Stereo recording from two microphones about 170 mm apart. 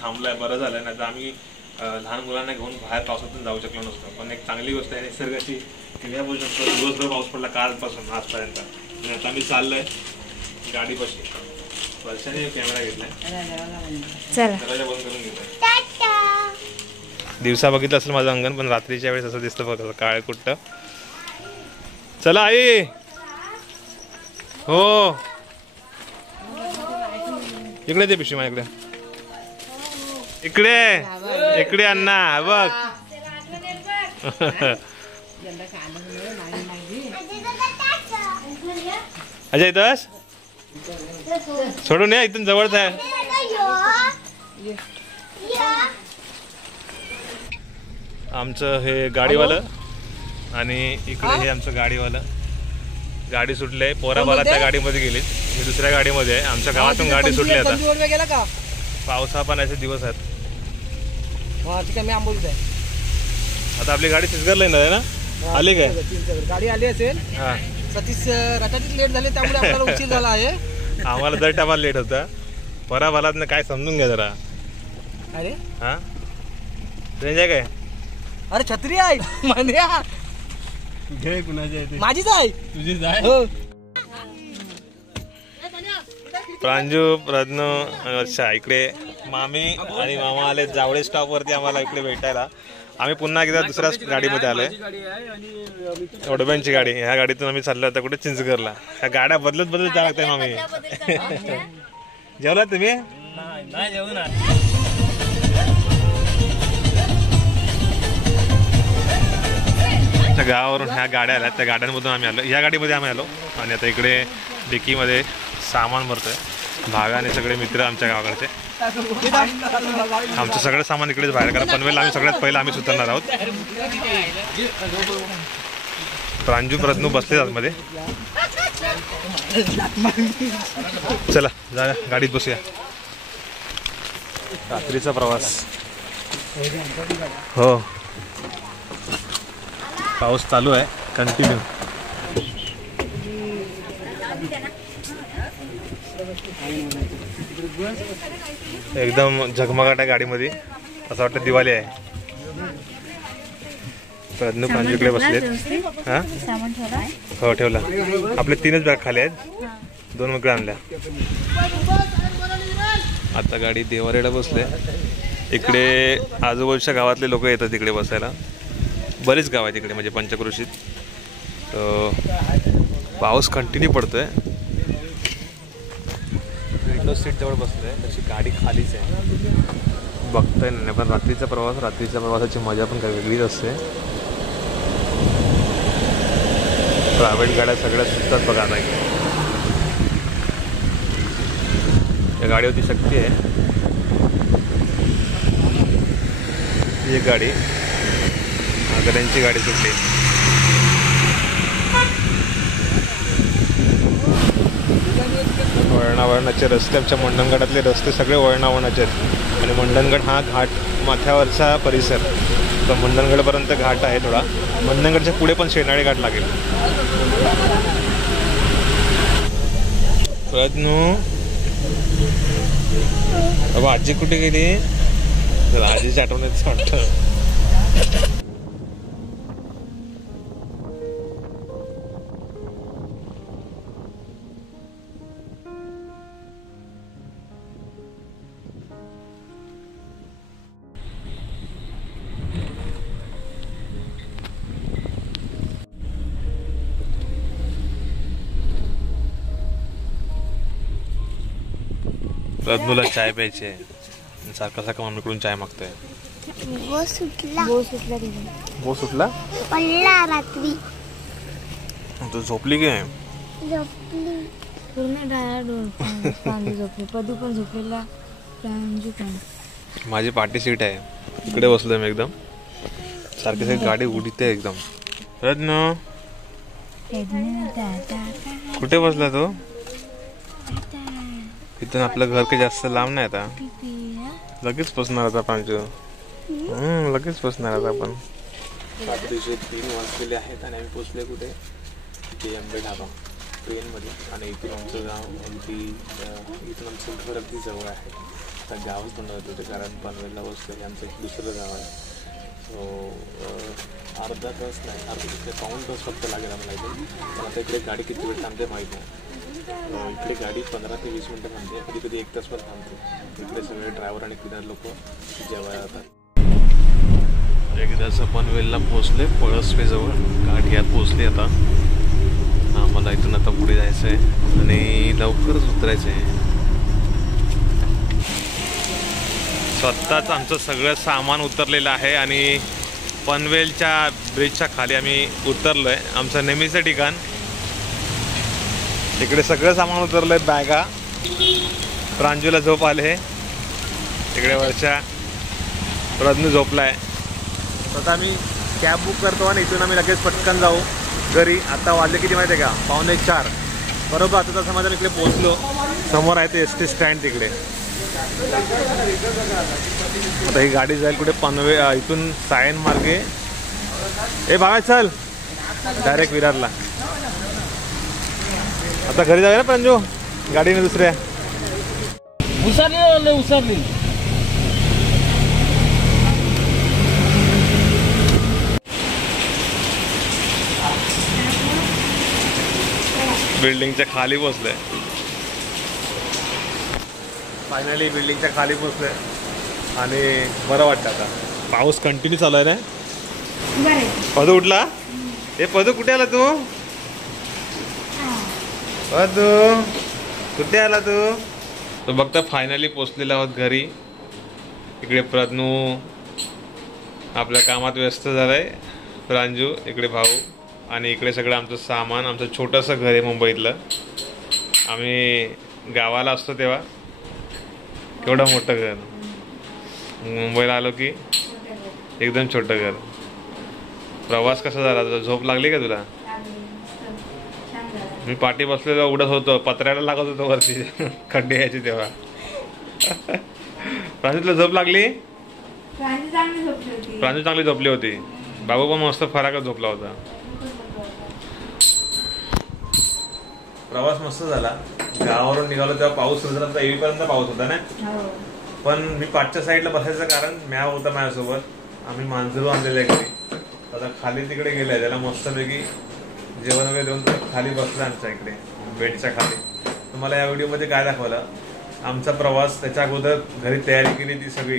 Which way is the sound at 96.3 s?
10° right (ahead or behind).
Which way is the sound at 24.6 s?
5° right (ahead or behind).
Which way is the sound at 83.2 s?
55° right (ahead or behind).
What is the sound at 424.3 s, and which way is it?
A man's voice, 5° right (ahead or behind).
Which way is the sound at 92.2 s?
20° left (ahead or behind).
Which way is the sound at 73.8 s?
40° right (ahead or behind).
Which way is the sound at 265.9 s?
20° right (ahead or behind).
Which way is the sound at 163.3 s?
30° left (ahead or behind).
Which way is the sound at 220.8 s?
55° right (ahead or behind).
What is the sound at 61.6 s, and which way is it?
Speech, 50° right (ahead or behind).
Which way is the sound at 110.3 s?
Centre (ahead or behind).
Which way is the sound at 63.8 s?
5° right (ahead or behind).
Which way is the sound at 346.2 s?
Centre (ahead or behind).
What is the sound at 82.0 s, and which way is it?
Speech, 30° right (ahead or behind).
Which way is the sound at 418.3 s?
5° left (ahead or behind).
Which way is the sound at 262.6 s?
10° right (ahead or behind).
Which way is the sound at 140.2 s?
30° right (ahead or behind).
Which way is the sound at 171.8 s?
30° left (ahead or behind).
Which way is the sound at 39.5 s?
15° right (ahead or behind).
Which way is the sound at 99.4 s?
30° left (ahead or behind).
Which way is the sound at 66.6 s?
60° right (ahead or behind).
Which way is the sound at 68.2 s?
50° right (ahead or behind).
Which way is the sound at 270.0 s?
15° right (ahead or behind).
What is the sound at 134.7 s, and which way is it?
Speech, 5° right (ahead or behind).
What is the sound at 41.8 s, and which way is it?
A man's voice, 5° right (ahead or behind).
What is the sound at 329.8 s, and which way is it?
Speech, centre (ahead or behind).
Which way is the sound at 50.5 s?
5° right (ahead or behind).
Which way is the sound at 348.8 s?
20° right (ahead or behind).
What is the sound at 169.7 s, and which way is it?
Speech, 20° left (ahead or behind).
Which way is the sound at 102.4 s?
55° left (ahead or behind).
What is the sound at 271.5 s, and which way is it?
A child's voice, 30° right (ahead or behind).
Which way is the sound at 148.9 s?
20° right (ahead or behind).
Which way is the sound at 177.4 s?
5° right (ahead or behind).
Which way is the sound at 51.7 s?
40° left (ahead or behind).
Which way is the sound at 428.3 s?
10° right (ahead or behind).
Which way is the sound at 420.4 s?
5° right (ahead or behind).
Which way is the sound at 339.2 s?
15° right (ahead or behind).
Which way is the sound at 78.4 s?
30° right (ahead or behind).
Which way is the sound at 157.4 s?
Centre (ahead or behind).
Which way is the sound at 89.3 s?
30° left (ahead or behind).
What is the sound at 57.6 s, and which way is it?
Speech, 55° right (ahead or behind).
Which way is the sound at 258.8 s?
10° right (ahead or behind).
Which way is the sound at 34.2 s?
10° left (ahead or behind).